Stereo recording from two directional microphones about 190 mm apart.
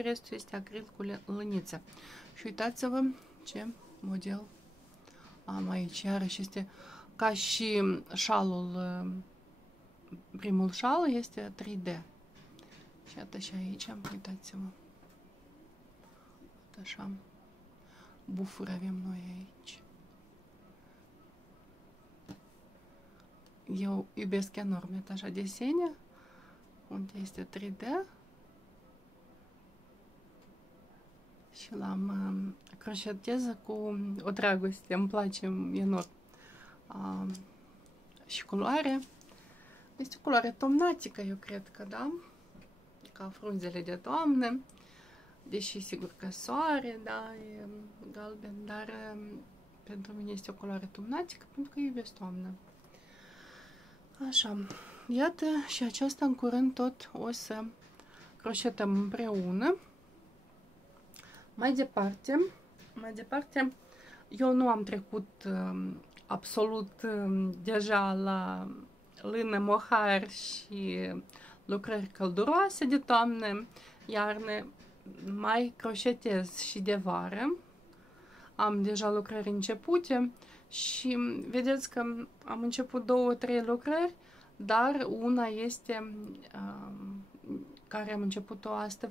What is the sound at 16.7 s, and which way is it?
Speech, centre (ahead or behind).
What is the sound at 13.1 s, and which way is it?
Speech, centre (ahead or behind).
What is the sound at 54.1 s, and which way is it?
Speech, 5° right (ahead or behind).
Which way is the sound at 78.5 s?
Centre (ahead or behind).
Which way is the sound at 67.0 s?
10° left (ahead or behind).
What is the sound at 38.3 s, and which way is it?
Speech, centre (ahead or behind).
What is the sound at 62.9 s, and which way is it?
A woman's voice, centre (ahead or behind).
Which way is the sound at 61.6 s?
20° right (ahead or behind).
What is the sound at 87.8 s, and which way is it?
Speech, 5° left (ahead or behind).